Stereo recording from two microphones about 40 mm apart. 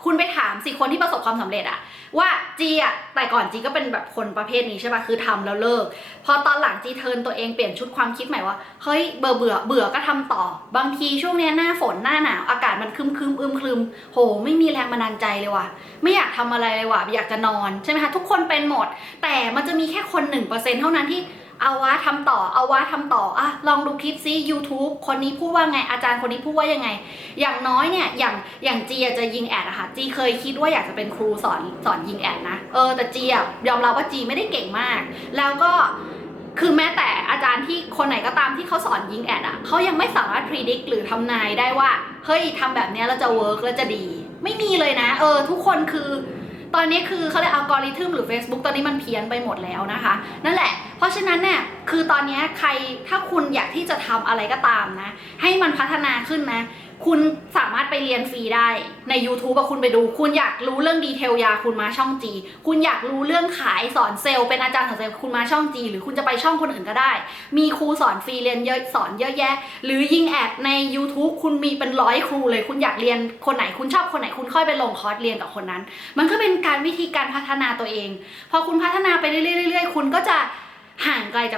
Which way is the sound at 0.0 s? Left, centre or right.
Centre.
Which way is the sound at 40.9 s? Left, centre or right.
Centre.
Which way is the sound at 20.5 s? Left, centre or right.
Centre.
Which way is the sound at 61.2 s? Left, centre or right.
Centre.